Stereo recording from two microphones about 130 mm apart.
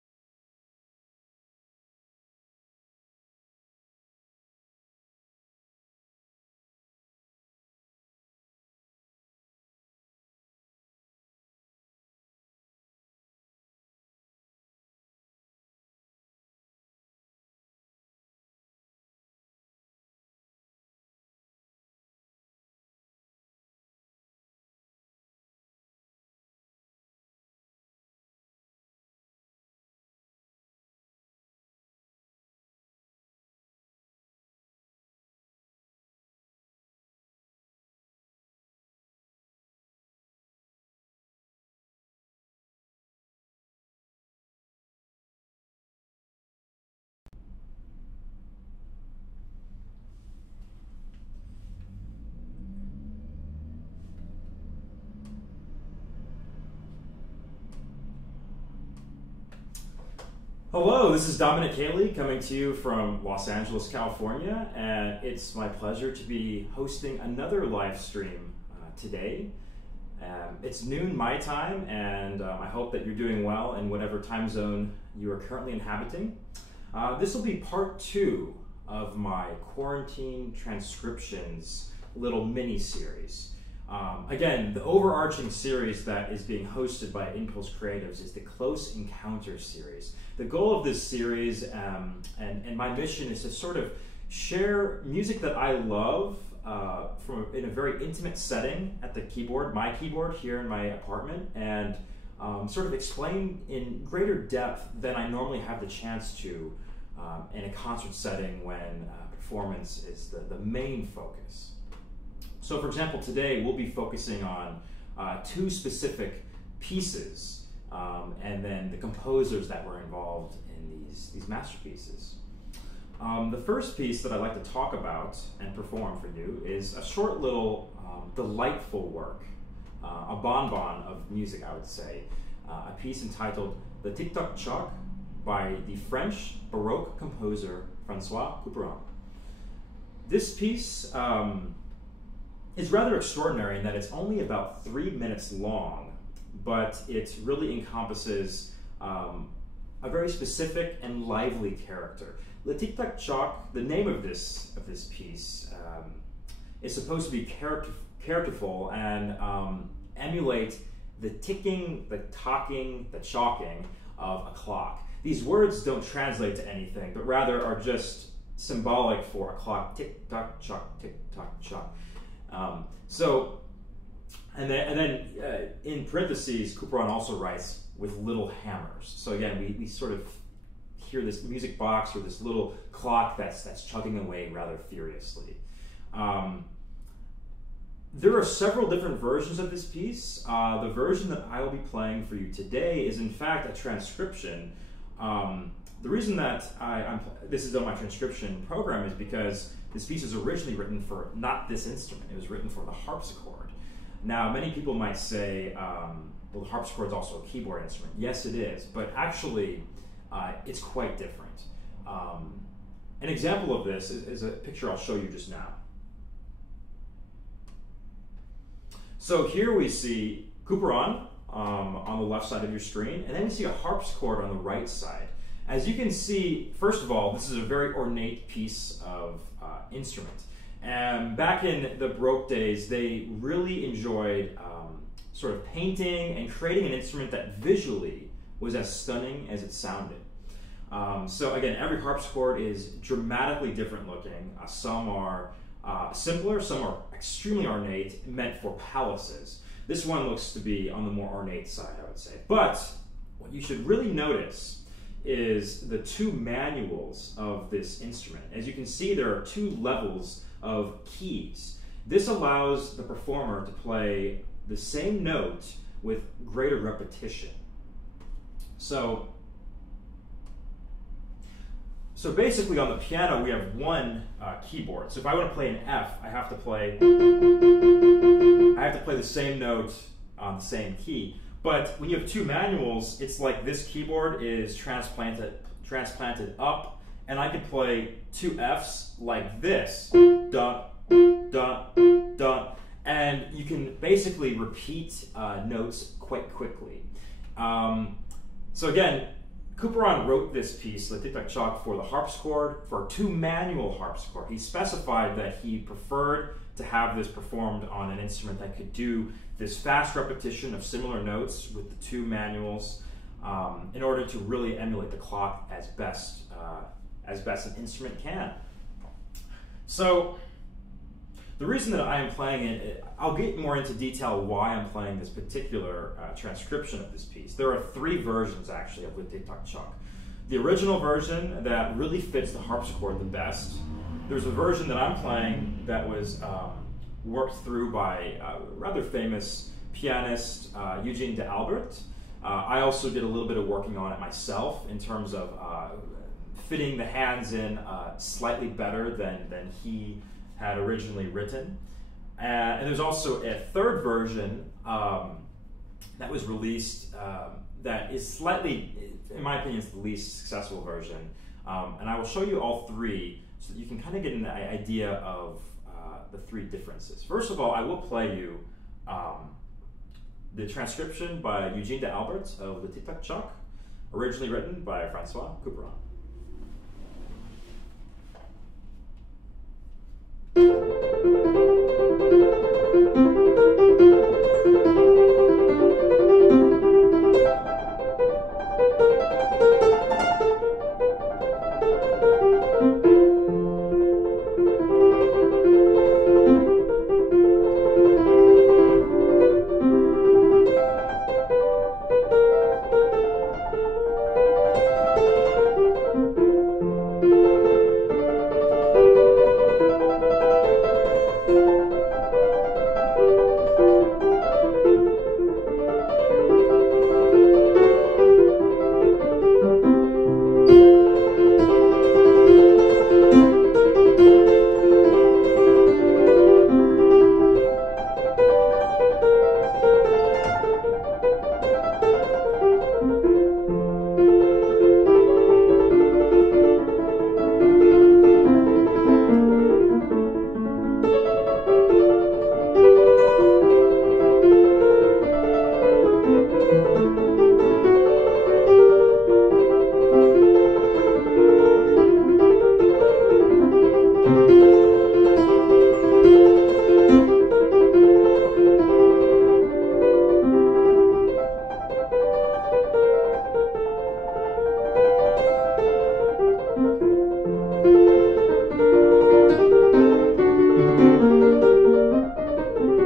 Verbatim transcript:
Hello, this is Dominic Haley coming to you from Los Angeles, California, and it's my pleasure to be hosting another live stream uh, today. Um, it's noon my time, and um, I hope that you're doing well in whatever time zone you are currently inhabiting. Uh, this will be part two of my Quarantine Transcriptions little mini-series. Um, again, the overarching series that is being hosted by Impulse Creatives is the Close Encounters series. The goal of this series um, and, and my mission is to sort of share music that I love uh, from in a very intimate setting at the keyboard, my keyboard here in my apartment, and um, sort of explain in greater depth than I normally have the chance to um, in a concert setting when uh, performance is the, the main focus. So for example, today we'll be focusing on uh, two specific pieces um, and then the composers that were involved in these, these masterpieces. Um, the first piece that I'd like to talk about and perform for you is a short little um, delightful work, uh, a bonbon of music I would say, uh, a piece entitled The Tic-Toc-Choc by the French Baroque composer Francois Couperin. This piece um, is rather extraordinary in that it's only about three minutes long, but it really encompasses um, a very specific and lively character. Le Tic-Toc-Choc, the name of this of this piece, um, is supposed to be character, characterful and um, emulate the ticking, the talking, the chalking of a clock. These words don't translate to anything, but rather are just symbolic for a clock. Tick-tock-chock, tick-tock-chock. Um, so, and then, and then uh, in parentheses, Couperin also writes with little hammers. So again, we, we sort of hear this music box or this little clock that's, that's chugging away rather furiously. Um, there are several different versions of this piece. Uh, the version that I will be playing for you today is in fact a transcription. Um, the reason that I, I'm, this is on my transcription program is because this piece was originally written for not this instrument, it was written for the harpsichord. Now, many people might say, um, well, the harpsichord is also a keyboard instrument. Yes, it is, but actually, uh, it's quite different. Um, an example of this is, is a picture I'll show you just now. So here we see Couperin um, on the left side of your screen, and then we see a harpsichord on the right side. As you can see, first of all, this is a very ornate piece of uh, instrument. And back in the Baroque days, they really enjoyed um, sort of painting and creating an instrument that visually was as stunning as it sounded. Um, so again, every harpsichord is dramatically different looking. Uh, some are uh, simpler, some are extremely ornate, meant for palaces. This one looks to be on the more ornate side, I would say. But what you should really notice is the two manuals of this instrument. As you can see, there are two levels of keys. This allows the performer to play the same note with greater repetition. So, so basically on the piano we have one uh, keyboard. So if I want to play an F, I have to play, I have to play the same note on the same key. But when you have two manuals, it's like this keyboard is transplanted, transplanted up, and I can play two Fs like this, dun, dun, dun, and you can basically repeat uh, notes quite quickly. Um, so again, Couperin wrote this piece, Le Tic Tac Choc, for the harpsichord, for a two-manual harpsichord. He specified that he preferred to have this performed on an instrument that could do this fast repetition of similar notes with the two manuals um, in order to really emulate the clock as best, uh, as best an instrument can. So the reason that I am playing it, I'll get more into detail why I'm playing this particular uh, transcription of this piece. There are three versions actually of Le Tic Tac Choc. The original version that really fits the harpsichord the best. There's a version that I'm playing that was um, worked through by a rather famous pianist, uh, Eugene D'Albert. Uh, I also did a little bit of working on it myself in terms of uh, fitting the hands in uh, slightly better than, than he had originally written. Uh, and there's also a third version um, that was released um, that is slightly, in my opinion, is the least successful version. Um, and I will show you all three so that you can kind of get an idea of uh, the three differences. First of all, I will play you um, the transcription by Eugene D'Albert of Le Tic Tac Choc, originally written by Francois Couperin.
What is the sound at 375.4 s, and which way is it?
Speech, 15° left (ahead or behind).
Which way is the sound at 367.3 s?
25° left (ahead or behind).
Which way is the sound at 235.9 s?
20° left (ahead or behind).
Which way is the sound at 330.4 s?
15° left (ahead or behind).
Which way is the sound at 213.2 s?
20° left (ahead or behind).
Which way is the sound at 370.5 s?
10° left (ahead or behind).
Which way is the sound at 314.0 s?
10° left (ahead or behind).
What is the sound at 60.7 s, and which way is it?
A man's voice, 20° left (ahead or behind).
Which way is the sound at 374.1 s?
15° left (ahead or behind).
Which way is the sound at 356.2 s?
15° left (ahead or behind).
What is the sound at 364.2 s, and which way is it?
Speech, 15° left (ahead or behind).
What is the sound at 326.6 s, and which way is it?
Speech, 20° left (ahead or behind).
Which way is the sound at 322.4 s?
20° left (ahead or behind).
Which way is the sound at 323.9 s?
15° left (ahead or behind).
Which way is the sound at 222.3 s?
20° left (ahead or behind).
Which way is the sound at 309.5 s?
15° left (ahead or behind).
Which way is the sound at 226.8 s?
15° left (ahead or behind).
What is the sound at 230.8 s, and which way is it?
Speech, 20° left (ahead or behind).